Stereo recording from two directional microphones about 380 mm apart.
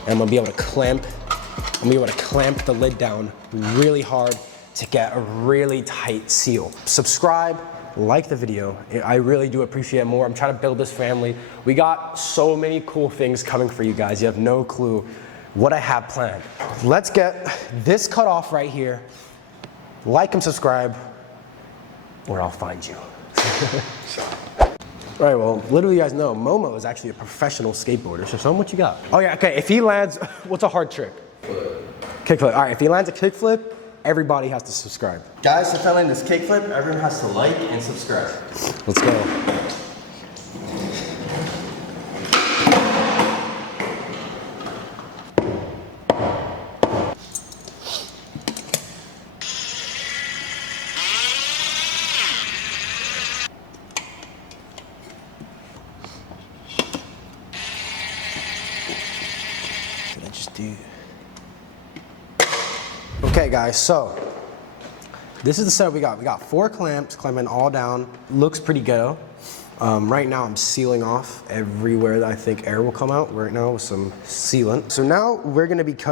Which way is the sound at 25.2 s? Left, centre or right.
Centre.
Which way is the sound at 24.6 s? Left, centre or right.
Centre.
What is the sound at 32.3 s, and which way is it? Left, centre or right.
Speech, centre.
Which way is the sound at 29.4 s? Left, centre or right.
Centre.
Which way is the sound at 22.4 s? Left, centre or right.
Centre.